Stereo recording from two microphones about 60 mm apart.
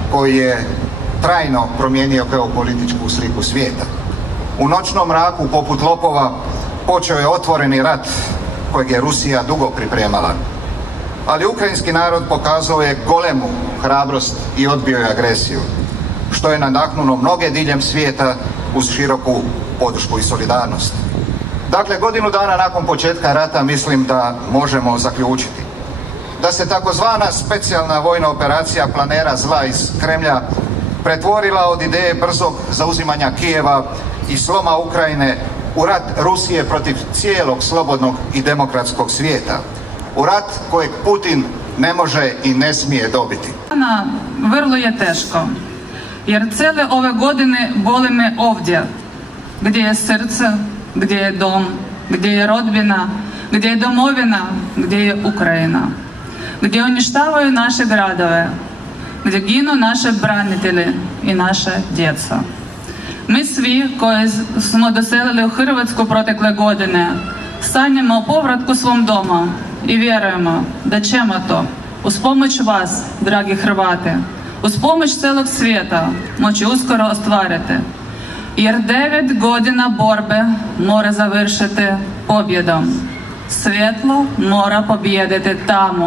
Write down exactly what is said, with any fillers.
koji je trajno promijenio geopolitičku sliku svijeta. U noćnom mraku, poput lopova, počeo je otvoreni rat kojeg je Rusija dugo pripremala. Ali ukrajinski narod pokazao je golemu hrabrost i odbio je agresiju, što je nadahnulo mnoge diljem svijeta uz široku podršku i solidarnost. Dakle, godinu dana nakon početka rata mislim da možemo zaključiti da se takozvana specijalna vojna operacija planera zla iz Kremlja pretvorila od ideje brzog zauzimanja Kijeva i sloma Ukrajine u rat Rusije protiv cijelog slobodnog i demokratskog svijeta. U rat kojeg Putin ne može i ne smije dobiti. Vrlo je teško, jer cijele ove godine boli me ovdje, gdje je srce, gdje je dom, gdje je rodbina, gdje je domovina, gdje je Ukrajina, gdje uništavaju naše gradove, gdje ginu naše branitelji i naša djeca. Mi svi koji smo doselili u Hrvatsku protekle godine sanjamo o povratku svom doma i vjerujemo da ćemo to uz pomoć vas, dragi Hrvati, uz pomoć celog svijeta moći uskoro ostvariti. Jer devet godina borbe mora završiti pobjedom. Svjetlo mora pobijediti tamo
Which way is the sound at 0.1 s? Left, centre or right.
Right.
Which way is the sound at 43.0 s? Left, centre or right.
Right.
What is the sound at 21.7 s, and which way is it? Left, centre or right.
A man's voice, right.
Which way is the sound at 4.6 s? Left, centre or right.
Right.